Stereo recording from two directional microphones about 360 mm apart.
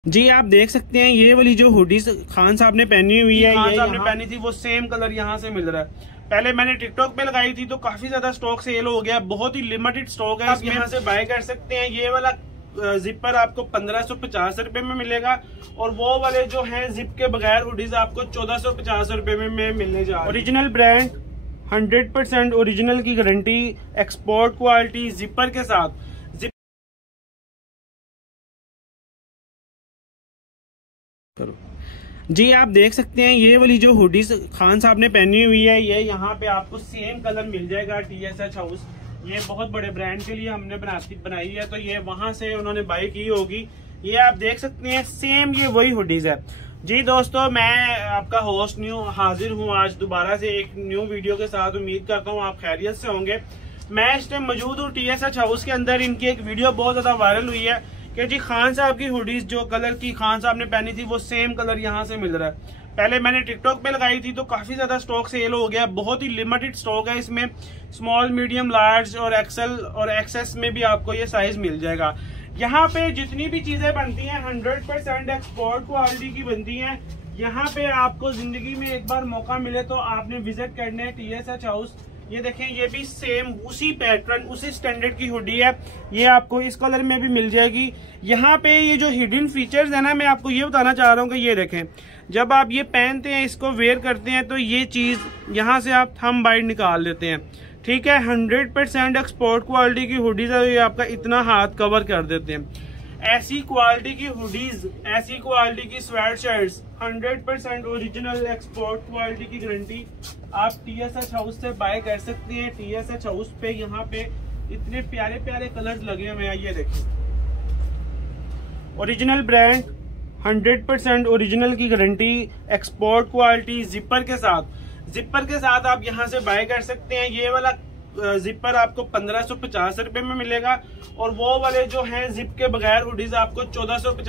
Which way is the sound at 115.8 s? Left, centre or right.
Centre.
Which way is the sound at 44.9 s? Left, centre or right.
Centre.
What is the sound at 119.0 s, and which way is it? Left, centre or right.
A man's voice, centre.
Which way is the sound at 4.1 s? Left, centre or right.
Centre.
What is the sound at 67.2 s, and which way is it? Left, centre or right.
Speech, centre.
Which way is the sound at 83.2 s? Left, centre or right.
Centre.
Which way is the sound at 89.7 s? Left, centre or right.
Centre.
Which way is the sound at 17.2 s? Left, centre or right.
Centre.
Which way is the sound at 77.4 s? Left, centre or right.
Centre.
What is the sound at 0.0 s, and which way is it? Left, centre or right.
Speech, left.